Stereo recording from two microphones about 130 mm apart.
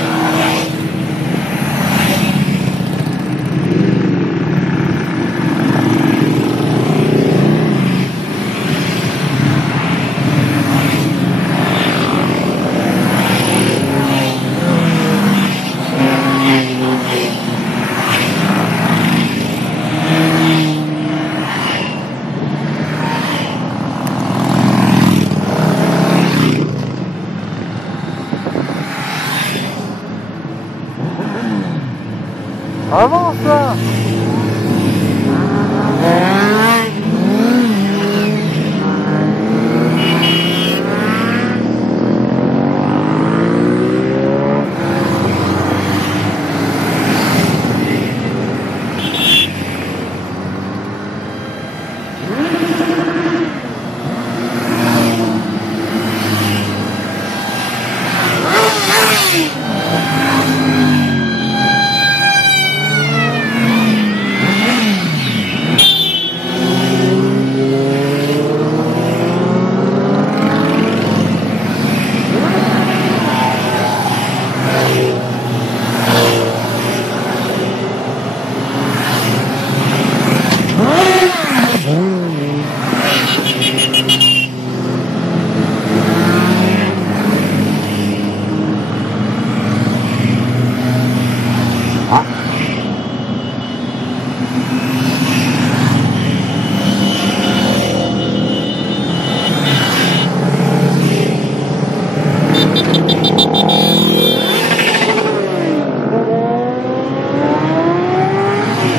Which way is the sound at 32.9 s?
5° left (ahead or behind).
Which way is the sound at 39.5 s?
5° right (ahead or behind).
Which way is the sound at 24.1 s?
Centre (ahead or behind).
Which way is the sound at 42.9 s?
10° right (ahead or behind).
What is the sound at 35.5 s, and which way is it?
Vehicle, centre (ahead or behind).